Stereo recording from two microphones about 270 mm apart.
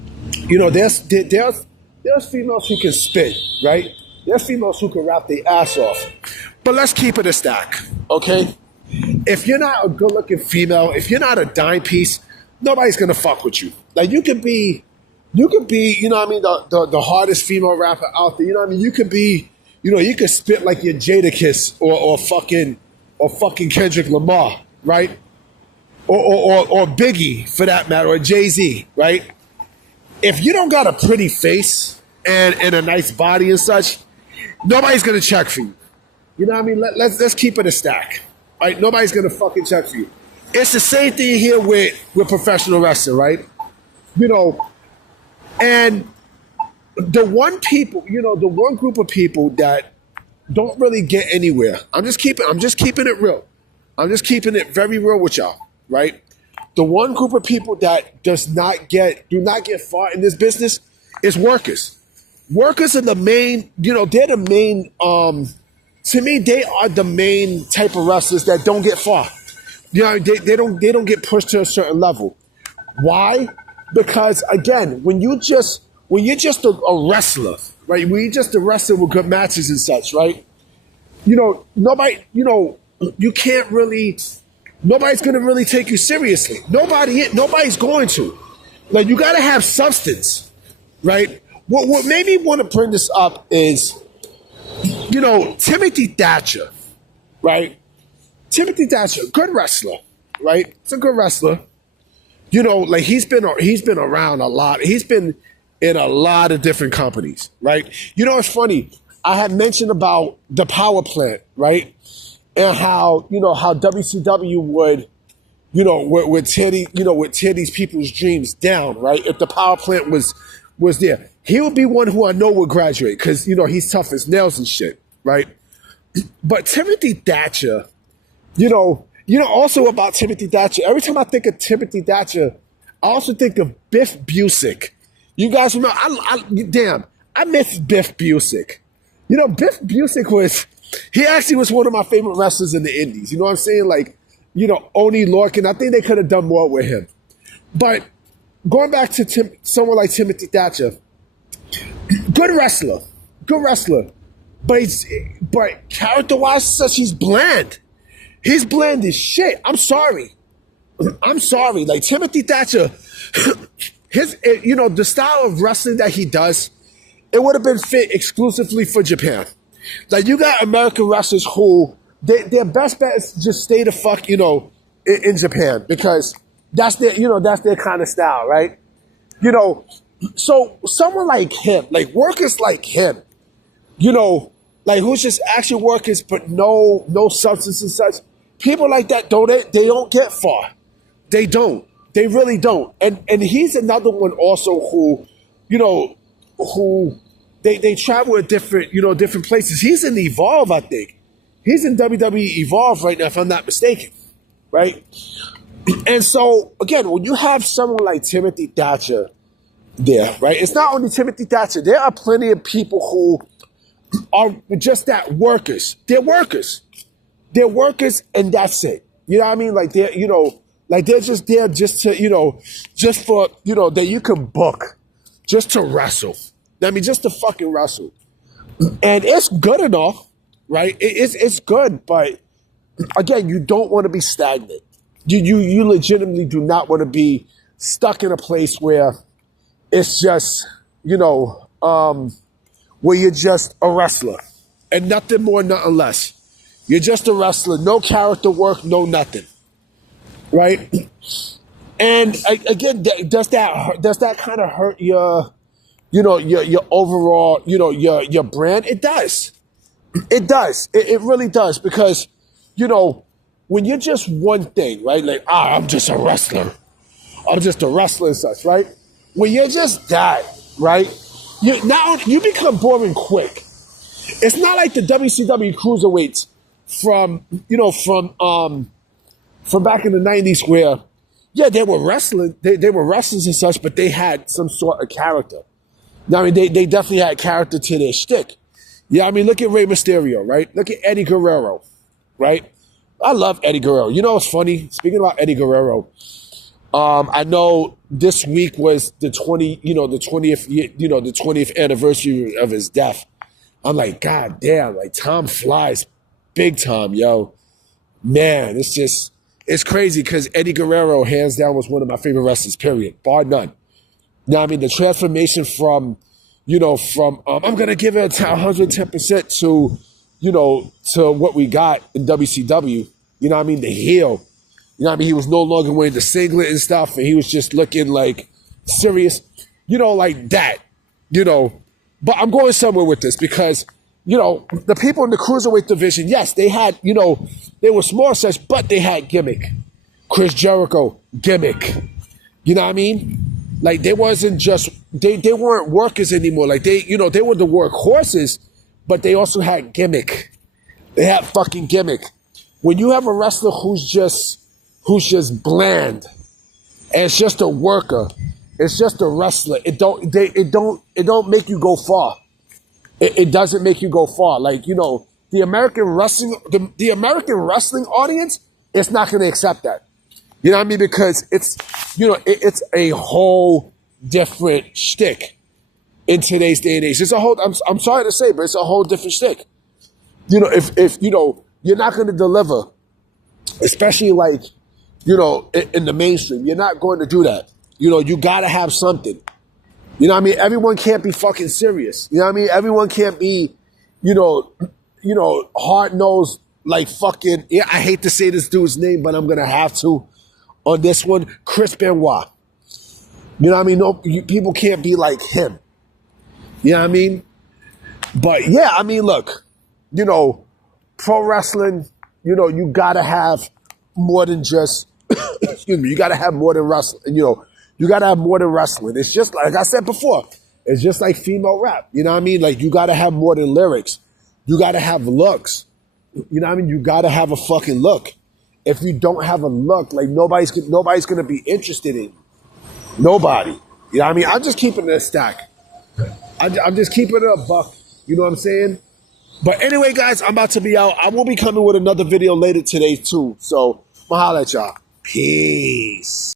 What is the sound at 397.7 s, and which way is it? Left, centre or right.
Speech, right.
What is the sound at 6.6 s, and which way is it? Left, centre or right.
Speech, right.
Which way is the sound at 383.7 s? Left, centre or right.
Right.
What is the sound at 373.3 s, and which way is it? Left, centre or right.
A man's voice, right.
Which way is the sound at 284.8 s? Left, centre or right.
Centre.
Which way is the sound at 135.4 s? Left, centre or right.
Right.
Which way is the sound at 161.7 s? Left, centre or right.
Right.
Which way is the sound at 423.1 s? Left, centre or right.
Right.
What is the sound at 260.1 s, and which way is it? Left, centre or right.
A man's voice, centre.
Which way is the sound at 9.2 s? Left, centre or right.
Right.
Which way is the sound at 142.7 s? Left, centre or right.
Right.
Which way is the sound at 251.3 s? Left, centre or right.
Centre.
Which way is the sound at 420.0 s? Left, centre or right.
Right.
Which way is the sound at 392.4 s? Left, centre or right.
Centre.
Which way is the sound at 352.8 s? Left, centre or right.
Right.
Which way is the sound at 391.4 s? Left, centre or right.
Right.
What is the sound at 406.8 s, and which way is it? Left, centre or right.
Speech, right.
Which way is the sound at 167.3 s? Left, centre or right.
Centre.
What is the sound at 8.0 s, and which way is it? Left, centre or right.
Speech, centre.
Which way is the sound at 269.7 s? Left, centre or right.
Centre.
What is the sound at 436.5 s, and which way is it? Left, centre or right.
Speech, right.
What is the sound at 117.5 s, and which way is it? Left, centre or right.
Speech, right.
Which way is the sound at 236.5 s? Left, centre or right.
Centre.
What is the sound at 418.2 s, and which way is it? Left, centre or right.
Speech, centre.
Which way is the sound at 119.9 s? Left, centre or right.
Right.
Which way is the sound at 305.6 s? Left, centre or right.
Right.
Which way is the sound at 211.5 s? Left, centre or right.
Centre.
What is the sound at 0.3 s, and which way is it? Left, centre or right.
Speech, right.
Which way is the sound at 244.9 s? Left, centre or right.
Right.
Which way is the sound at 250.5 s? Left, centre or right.
Right.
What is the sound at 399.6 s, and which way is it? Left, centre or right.
Speech, right.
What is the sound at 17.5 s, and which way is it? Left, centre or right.
Speech, right.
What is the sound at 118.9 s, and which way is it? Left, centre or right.
Speech, centre.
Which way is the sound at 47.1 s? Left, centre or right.
Right.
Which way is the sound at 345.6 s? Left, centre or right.
Centre.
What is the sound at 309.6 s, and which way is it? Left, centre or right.
A man's voice, right.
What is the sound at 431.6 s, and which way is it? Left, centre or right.
Speech, right.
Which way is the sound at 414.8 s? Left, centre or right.
Centre.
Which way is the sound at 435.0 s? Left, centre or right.
Right.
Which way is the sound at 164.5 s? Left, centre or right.
Right.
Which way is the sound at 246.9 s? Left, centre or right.
Right.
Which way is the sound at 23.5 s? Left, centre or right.
Right.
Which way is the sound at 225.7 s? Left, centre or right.
Right.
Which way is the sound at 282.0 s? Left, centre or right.
Right.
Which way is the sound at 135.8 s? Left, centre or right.
Right.